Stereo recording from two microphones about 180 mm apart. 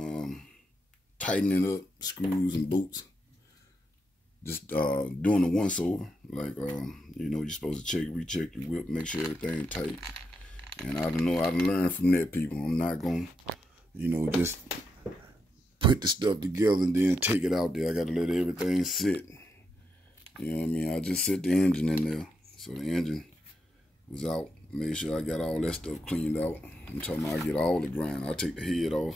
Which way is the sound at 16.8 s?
10° right (ahead or behind).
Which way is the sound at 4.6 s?
5° left (ahead or behind).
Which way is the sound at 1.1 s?
5° left (ahead or behind).